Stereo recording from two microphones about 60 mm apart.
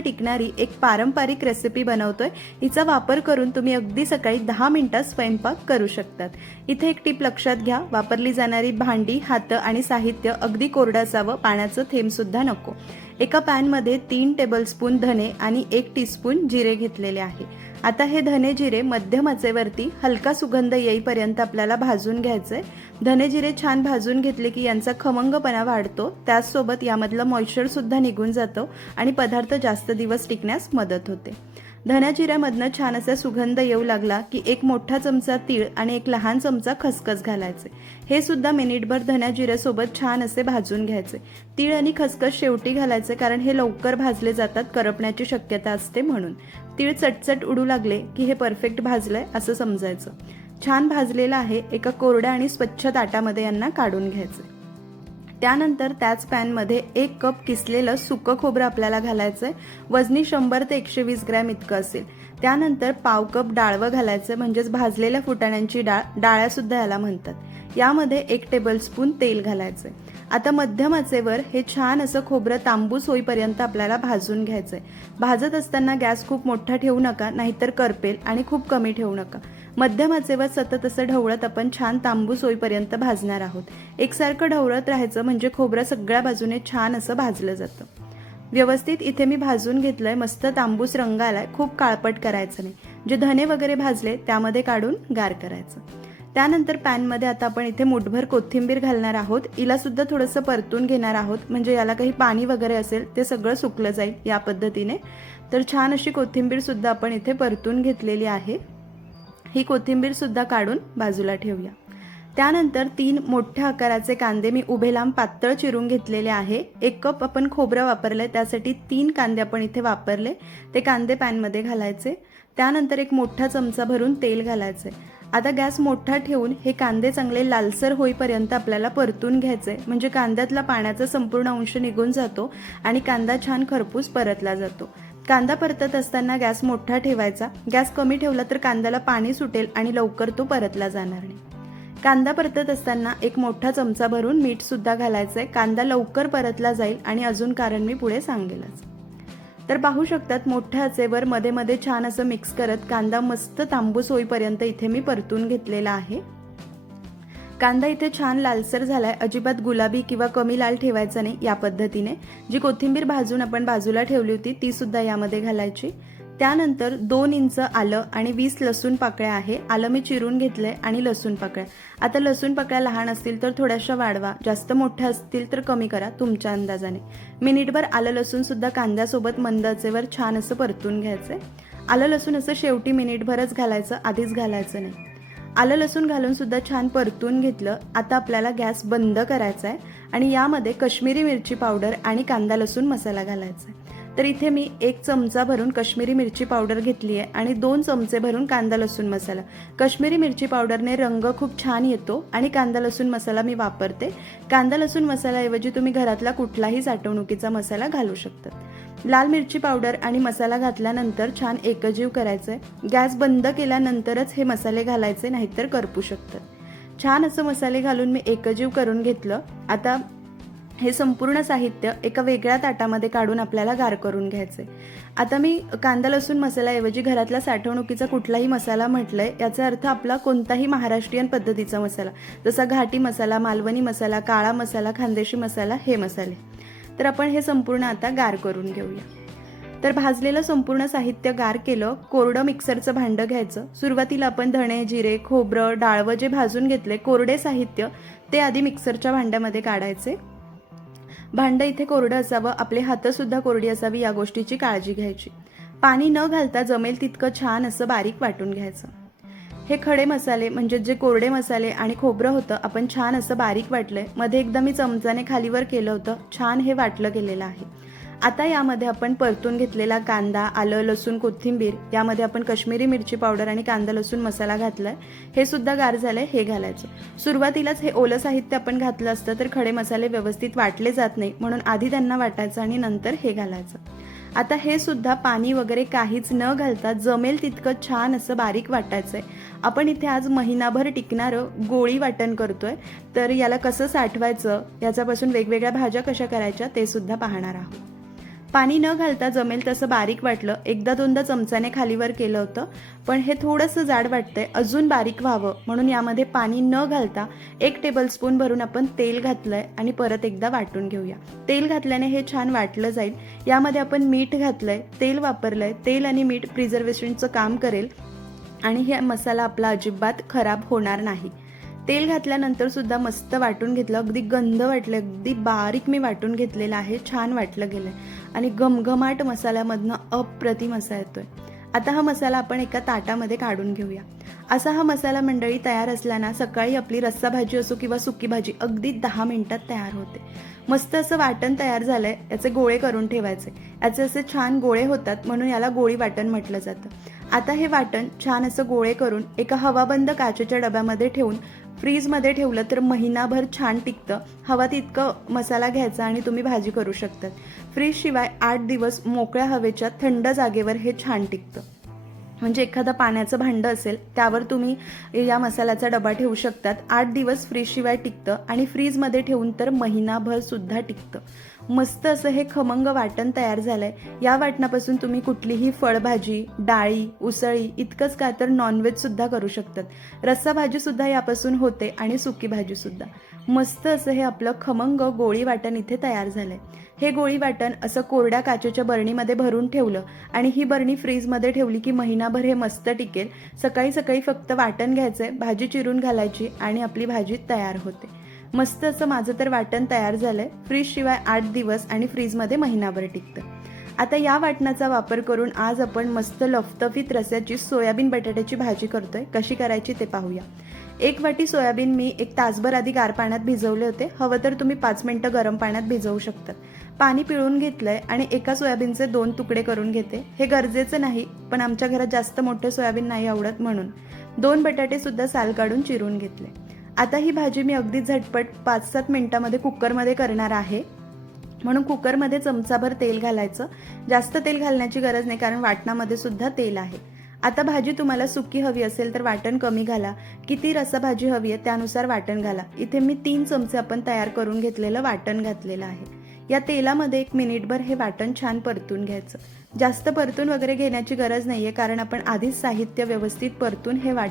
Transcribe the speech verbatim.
टिकणारी एक पारंपरिक रेसिपी बनवतोय। हिचा वापर करून तुम्ही अगदी सकाळी दहा मिनिटात स्वयंपाक करू शकतात। इथे एक टिप लक्षात घ्या, वापरली जाणारी भांडी, हात आणि साहित्य अगदी कोरडं असावं, पाण्याचं थेंब सुद्धा नको। एका पॅन मध्ये तीन टेबलस्पून धने आणि एक टीस्पून जिरे घेतलेले आहे। आता हे धने जिरे मध्यम आचेवरती हलका सुगंध येईपर्यंत आपल्याला भाजून घ्यायचे। धने जिरे छान भाजून घेतले की यांचा खमंगपणा वाढतो, त्याचसोबत यामधलं मॉइश्चर सुद्धा निघून जातो आणि पदार्थ जास्त दिवस टिकण्यास मदत होते। धन्या जिऱ्यामधनं छान असा सुगंध येऊ लागला की एक मोठा चमचा तीळ आणि एक लहान चमचा खसखस घालायचे। हे सुद्धा मिनिटभर धन्या जिऱ्यासोबत छान असे भाजून घ्यायचे। तीळ आणि खसखस शेवटी घालायचे, कारण हे लवकर भाजले जातात, करपण्याची शक्यता असते म्हणून। तीळ चटचट उडू लागले की हे परफेक्ट भाजलंय असं समजायचं। छान भाजलेलं आहे। एका कोरड्या आणि स्वच्छ ताटामध्ये यांना काढून घ्यायचे। त्यानंतर त्याच पॅन मध्ये एक कप किसलेलं सुकं खोबरं आपल्याला घालायचंय। वजनी शंभर ते एकशे वीस ग्रॅम इतकं असेल। त्यानंतर पाव कप डाळवं घालायचं, म्हणजेच भाजलेल्या फुटाण्यांची डाळ, डाळ्या सुद्धा याला म्हणतात। यामध्ये एक टेबलस्पून तेल घालायचंय। आता मध्यम आचेवर हे छान असं खोबरं तांबूस होईपर्यंत आपल्याला भाजून घ्यायचंय। भाजत असताना गॅस खूप मोठा ठेवू नका, नाहीतर करपेल, आणि खूप कमी ठेवू नका। मध्यम आचेवर सतत असं ढवळत आपण छान तांबूस होईपर्यंत भाजणार आहोत। एकसारखं ढवळत राहायचं, म्हणजे खोबरं सगळ्या बाजूने छान असं भाजलं जातं। व्यवस्थित इथे मी भाजून घेतलंय, मस्त तांबूस रंग आलाय। खूप काळपट करायचं नाही। जे धने वगैरे भाजले त्यामध्ये काढून गार करायचं। त्यानंतर पॅन मध्ये आता आपण इथे मुठभर कोथिंबीर घालणार आहोत। हिला सुद्धा थोडंसं परतून घेणार आहोत, म्हणजे याला काही पाणी वगैरे असेल ते सगळं सुकलं जाईल या पद्धतीने। तर छान अशी कोथिंबीर सुद्धा आपण इथे परतून घेतलेली आहे। ही कोथिंबीर सुद्धा काढून बाजूला ठेवूया। त्यानंतर तीन मोठ्या आकाराचे कांदे मी उभे लांब पातळ चिरून घेतलेले आहे। एक कप आपण खोबरं वापरले, त्यासाठी तीन कांदे आपण इथे वापरले। ते कांदे पॅन मध्ये घालायचे। त्यानंतर एक मोठा चमचा भरून तेल घालायचे। आता गॅस मोठा ठेवून हे कांदे चांगले लालसर होईपर्यंत आपल्याला परतून घ्यायचे, म्हणजे कांद्यातला पाण्याचा संपूर्ण अंश निघून जातो आणि कांदा छान खरपूस परतला जातो। कांदा परतत असताना गॅस मोठा ठेवायचा। गॅस कमी ठेवला तर कांद्याला पाणी सुटेल आणि लवकर तो परतला जाणार नाही। कांदा परतत असताना एक मोठा चमचा भरून मीठ सुद्धा घालायचंय। कांदा लवकर परतला जाईल आणि अजून कारण मी पुढे सांगेलच। तर पाहू शकतात मोठ्या आचेवर मध्ये मध्ये छान असं मिक्स करत कांदा मस्त तांबूस होईपर्यंत इथे मी परतून घेतलेला आहे। कांदा इथे छान लालसर झालाय, अजिबात गुलाबी किंवा कमी लाल ठेवायचा नाही। या पद्धतीने जी कोथिंबीर भाजून आपण बाजूला ठेवली होती ती सुद्धा यामध्ये घालायची। त्यानंतर दोन इंच आलं आणि वीस लसूण पाकळ्या आहे। आलं मी चिरून घेतलंय आणि लसूण पाकळ्या, आता लसूण पाकळ्या लहान असतील तर थोड्याशा वाढवा, जास्त मोठ्या असतील तर कमी करा तुमच्या अंदाजाने। मिनिटभर आलं लसूण सुद्धा कांद्यासोबत मंद आचेवर छान असं परतून घ्यायचंय। आलं लसूण असं शेवटी मिनिटभरच घालायचं, आधीच घालायचं नाही। आलं लसूण घालून सुद्धा छान परतून घेतलं। आता आपल्याला गॅस बंद करायचा आहे आणि यामध्ये काश्मीरी मिरची पावडर आणि कांदा लसूण मसाला घालायचा आहे। तर इथे मी एक चमचा भरून काश्मीरी मिरची पावडर घेतली आहे आणि दोन चमचे भरून कांदा लसूण मसाला। काश्मीरी मिरची पावडरने रंग खूप छान येतो आणि कांदा लसूण मसाला मी वापरते। कांदा लसूण मसाल्याऐवजी तुम्ही घरातला कुठलाही साठवणुकीचा मसाला घालू शकता। लाल मिरची पावडर आणि मसाला घातल्यानंतर छान एकजीव करायचंय। गॅस बंद केल्यानंतरच हे मसाले घालायचे, नाहीतर करपू शकतात। छान असं मसाले घालून मी एकजीव करून घेतलं। आता हे संपूर्ण साहित्य एका वेगळ्या ताटामध्ये काढून आपल्याला गार करून घ्यायचे। आता मी कांदा लसूण मसाल्याऐवजी घरातला साठवणुकीचा कुठलाही मसाला म्हटलंय, याचा अर्थ आपला कोणताही महाराष्ट्रीयन पद्धतीचा मसाला, जसा घाटी मसाला, मालवणी मसाला, काळा मसाला, खानदेशी मसाला, हे मसाले। तर आपण हे संपूर्ण आता गार करून घेऊया। तर भाजलेलं संपूर्ण साहित्य गार केलं. कोरडं मिक्सरचं भांडं घ्यायचं. सुरुवातीला आपण धणे, जिरे, खोबरं, डाळवं जे भाजून घेतले कोरडे साहित्य ते आधी मिक्सरच्या भांड्यामध्ये काढायचे. भांडं इथे कोरडं असावं, आपले हातसुद्धा कोरडी असावी या गोष्टीची काळजी घ्यायची. पाणी न घालता जमेल तितकं छान असं बारीक वाटून घ्यायचं. हे खडे मसाले म्हणजे जे कोरडे मसाले आणि खोबरं होतं आपण छान असं बारीक वाटलंय. मध्ये एकदा मी चमचाने खालीवर केलं होतं. छान हे वाटलं गेलेलं आहे. आता यामध्ये आपण परतून घेतलेला कांदा, आलं, लसूण, कोथिंबीर, यामध्ये आपण काश्मीरी मिरची पावडर आणि कांदा लसूण मसाला घातलाय. हे सुद्धा गार झालंय, हे घालायचं. सुरुवातीलाच हे ओलं साहित्य आपण घातलं असतं तर खडे मसाले व्यवस्थित वाटले जात नाही, म्हणून आधी त्यांना वाटायचं आणि नंतर हे घालायचं. आता हे सुद्धा पाणी वगैरे काहीच न घालता जमेल तितकं छान असं बारीक वाटायचंय. आपण इथे आज महिनाभर टिकणारं गोळी वाटण करतोय, तर याला कसं साठवायचं, याच्यापासून वेगवेगळ्या भाज्या कशा करायच्या ते सुद्धा पाहणार आहोत. पाणी न घालता जमेल तसं बारीक वाटलं. एकदा दोनदा चमचाने खालीवर केलं होतं, पण हे थोडंसं जाड वाटतंय, अजून बारीक व्हावं म्हणून यामध्ये पाणी न घालता एक टेबलस्पून भरून आपण तेल घातलंय आणि परत एकदा वाटून घेऊया. तेल घातल्याने हे छान वाटलं जाईल. यामध्ये आपण मीठ घातलंय, तेल वापरलंय. तेल आणि मीठ प्रिझर्वेशनचं काम करेल आणि हे मसाला आपला अजिबात खराब होणार नाही. तेल घातल्यानंतर सुद्धा मस्त वाटून घेतलं. अगदी गंध वाटलं, अगदी बारीक मी वाटून घेतलेलं आहे. छान वाटलं गेलंय आणि घमघमाट मसाल्यामधनं अप्रतिम असा येतोय. आता हा मसाला आपण एका ताटामध्ये काढून घेऊया. असा हा मसाला मंडळी तयार असल्याना सकाळी आपली रस्सा भाजी असो किंवा सुकी भाजी अगदी दहा मिनिटात तयार होते. मस्त असं वाटण तयार झालंय. याचे गोळे करून ठेवायचे. याचे असे छान गोळे होतात म्हणून याला गोळी वाटण म्हटलं जातं. आता हे वाटण छान असं गोळे करून एका हवाबंद काचेच्या डब्यामध्ये ठेवून फ्रीजमध्ये ठेवलं तर महिनाभर छान टिकतं. हवा तितकं मसाला घ्यायचा आणि तुम्ही भाजी करू शकतात. फ्रीज शिवाय आठ दिवस मोकळ्या हवेच्या थंड जागेवर हे छान टिकतं. म्हणजे एखादं पाण्याचं भांडं असेल त्यावर तुम्ही या मसाल्याचा डबा ठेवू शकतात. आठ दिवस फ्रीज शिवाय टिकतं आणि फ्रीजमध्ये ठेवून तर महिनाभर सुद्धा टिकतं. मस्त असं हे खमंग वाटण तयार झालंय. या वाटणापासून तुम्ही कुठलीही फळभाजी, डाळी, उसळी इतकंच काय तर नॉनव्हेज सुद्धा करू शकतात. रस्सा भाजी सुद्धा यापासून होते आणि सुकी भाजी सुद्धा. मस्त असं हे आपलं खमंग गोळी वाटण इथे तयार झालंय. हे गोळी वाटण असं कोरड्या काचेच्या बरणीमध्ये भरून ठेवलं आणि ही बरणी फ्रीजमध्ये ठेवली की महिनाभर हे मस्त टिकेल. सकाळी सकाळी फक्त वाटण घ्यायचंय, भाजी चिरून घालायची आणि आपली भाजी तयार होते. मस्त असं माझं तर वाटण तयार झालंय. फ्रीज शिवाय आठ दिवस आणि फ्रीजमध्ये महिनाभर टिकतं. आता या वाटणाचा वापर करून आज आपण मस्त लफतफीत रस्याची सोयाबीन बटाट्याची भाजी करतोय. कशी करायची ते पाहूया. एक वाटी सोयाबीन मी एक तासभर आधी गार पाण्यात भिजवले होते. हवं तर तुम्ही पाच मिनिटं गरम पाण्यात भिजवू शकतात. पाणी पिळून घेतलंय आणि एका सोयाबीनचे दोन तुकडे करून घेते. हे गरजेचं नाही, पण आमच्या घरात जास्त मोठे सोयाबीन नाही आवडत म्हणून. दोन बटाटे सुद्धा साल काढून चिरून घेतले. आता ही भाजी मी अगदी झटपट पाच सात मिनिटांमध्ये कुकरमध्ये करणार आहे, म्हणून कुकरमध्ये चमचाभर तेल घालायचं. जास्त तेल घालण्याची गरज नाही कारण वाटणामध्ये सुद्धा तेल आहे. आता भाजी तुम्हाला सुकी हवी असेल तर वाटण कमी घाला. किती रस्सा भाजी हवी आहे त्यानुसार वाटण घाला. इथे मी तीन चमचे आपण तयार करून घेतलेलं वाटण घातलेलं आहे. या तेलामध्ये एक मिनिटभर हे वाटण छान परतून घ्यायचं. जास्त परतून वगैरे घेण्याची गरज नाहीये कारण आपण आधीच साहित्य व्यवस्थित परतून हे वाटण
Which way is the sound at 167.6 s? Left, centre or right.
Right.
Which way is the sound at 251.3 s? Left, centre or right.
Right.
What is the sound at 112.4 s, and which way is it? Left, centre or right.
A woman's voice, right.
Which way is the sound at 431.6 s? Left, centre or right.
Right.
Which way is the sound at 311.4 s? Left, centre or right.
Right.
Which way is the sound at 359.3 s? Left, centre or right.
Right.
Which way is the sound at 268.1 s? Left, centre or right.
Right.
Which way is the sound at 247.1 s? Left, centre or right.
Right.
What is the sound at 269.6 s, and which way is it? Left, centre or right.
Speech, right.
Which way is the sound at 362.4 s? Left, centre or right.
Right.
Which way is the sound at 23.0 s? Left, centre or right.
Right.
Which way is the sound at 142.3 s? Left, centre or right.
Right.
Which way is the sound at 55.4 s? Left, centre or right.
Right.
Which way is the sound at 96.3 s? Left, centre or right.
Right.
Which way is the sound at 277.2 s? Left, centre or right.
Right.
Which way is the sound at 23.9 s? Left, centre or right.
Right.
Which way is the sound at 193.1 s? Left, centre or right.
Right.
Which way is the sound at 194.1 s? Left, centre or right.
Right.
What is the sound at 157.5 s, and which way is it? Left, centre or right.
A woman's voice, right.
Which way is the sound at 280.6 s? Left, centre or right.
Right.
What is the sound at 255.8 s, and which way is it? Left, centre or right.
A woman's voice, right.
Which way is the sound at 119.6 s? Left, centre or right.
Right.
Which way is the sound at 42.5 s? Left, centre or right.
Right.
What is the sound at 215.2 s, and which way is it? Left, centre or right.
A woman's voice, right.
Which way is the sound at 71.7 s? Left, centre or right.
Right.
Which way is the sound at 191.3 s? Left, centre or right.
Right.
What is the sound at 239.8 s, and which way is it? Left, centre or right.
A woman's voice, right.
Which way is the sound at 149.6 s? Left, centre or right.
Right.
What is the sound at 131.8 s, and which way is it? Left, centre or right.
A woman's voice, right.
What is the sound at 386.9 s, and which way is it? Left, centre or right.
A woman's voice, right.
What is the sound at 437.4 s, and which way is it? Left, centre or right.
A woman's voice, right.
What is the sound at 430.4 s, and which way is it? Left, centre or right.
A woman's voice, right.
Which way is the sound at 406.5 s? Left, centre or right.
Right.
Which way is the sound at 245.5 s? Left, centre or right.
Right.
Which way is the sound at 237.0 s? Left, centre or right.
Right.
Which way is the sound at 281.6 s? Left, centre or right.
Right.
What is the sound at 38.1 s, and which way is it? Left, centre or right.
A woman's voice, right.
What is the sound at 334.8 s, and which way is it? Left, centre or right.
A woman's voice, right.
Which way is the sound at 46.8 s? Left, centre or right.
Right.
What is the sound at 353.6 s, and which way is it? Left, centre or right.
A woman's voice, right.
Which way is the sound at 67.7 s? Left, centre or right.
Right.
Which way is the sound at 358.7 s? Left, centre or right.
Right.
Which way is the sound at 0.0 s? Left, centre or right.
Right.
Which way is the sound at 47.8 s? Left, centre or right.
Right.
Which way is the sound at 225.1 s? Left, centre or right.
Right.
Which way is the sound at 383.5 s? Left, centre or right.
Right.